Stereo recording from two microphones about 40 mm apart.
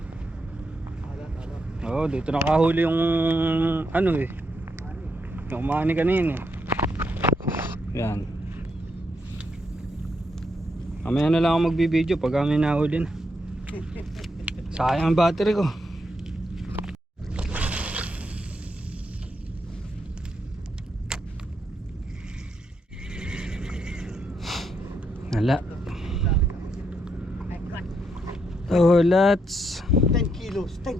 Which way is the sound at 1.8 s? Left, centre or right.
Right.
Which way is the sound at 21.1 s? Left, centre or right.
Centre.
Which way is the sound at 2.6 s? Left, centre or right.
Right.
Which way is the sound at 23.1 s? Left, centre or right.
Right.